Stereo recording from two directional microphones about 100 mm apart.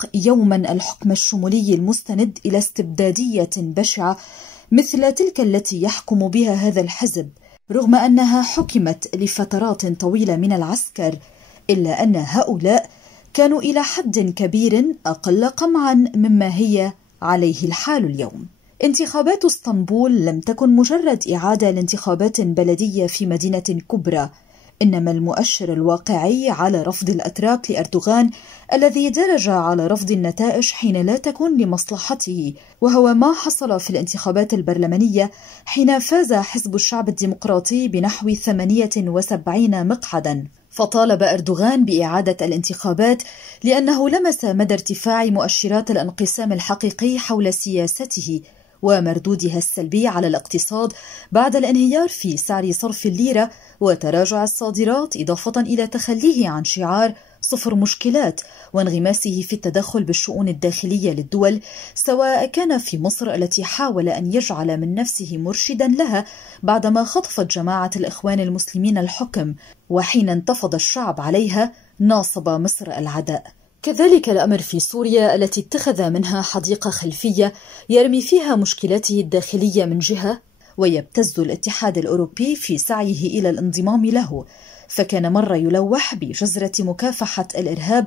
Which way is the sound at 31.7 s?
30° left (ahead or behind).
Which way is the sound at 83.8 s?
25° left (ahead or behind).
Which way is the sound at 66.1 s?
20° left (ahead or behind).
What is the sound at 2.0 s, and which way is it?
Speech, 20° left (ahead or behind).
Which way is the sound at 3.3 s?
30° left (ahead or behind).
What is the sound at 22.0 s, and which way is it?
A woman's voice, 25° left (ahead or behind).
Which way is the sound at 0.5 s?
30° left (ahead or behind).